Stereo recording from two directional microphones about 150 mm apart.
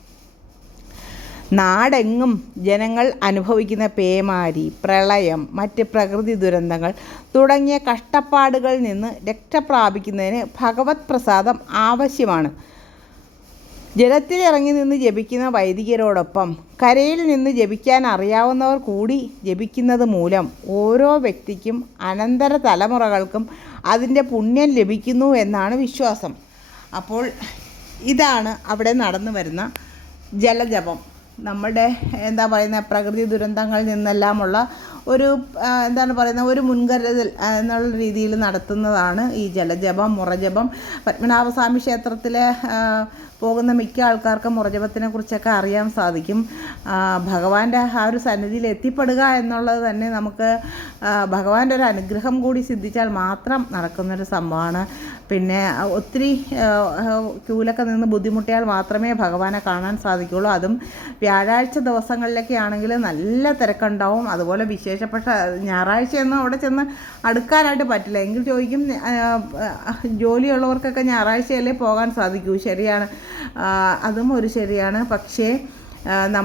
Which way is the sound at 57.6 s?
15° left (ahead or behind).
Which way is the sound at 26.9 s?
10° left (ahead or behind).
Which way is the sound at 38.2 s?
35° left (ahead or behind).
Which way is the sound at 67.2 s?
20° left (ahead or behind).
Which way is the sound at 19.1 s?
Centre (ahead or behind).